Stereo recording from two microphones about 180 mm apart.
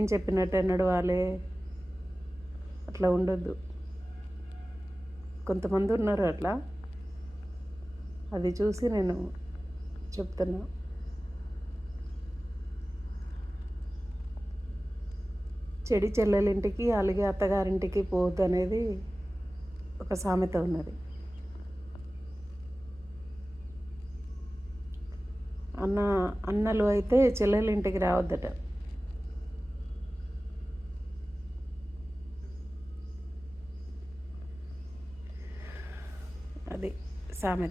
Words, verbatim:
నేను చెప్పినట్టు నడవాలి, అట్లా ఉండొద్దు. కొంతమంది ఉన్నారు అట్లా, అది చూసి నేను చెప్తున్నా. చెడి చెల్లెలింటికి అలిగే అత్తగారింటికి పోవద్దు అనేది ఒక సామెత ఉన్నది. అన్న అన్నలు అయితే చెల్లెలింటికి రావద్దట. అది సామెత.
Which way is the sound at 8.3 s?
20° right (ahead or behind).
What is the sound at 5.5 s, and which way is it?
A woman's voice, 15° right (ahead or behind).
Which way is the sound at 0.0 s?
15° right (ahead or behind).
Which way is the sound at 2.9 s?
15° right (ahead or behind).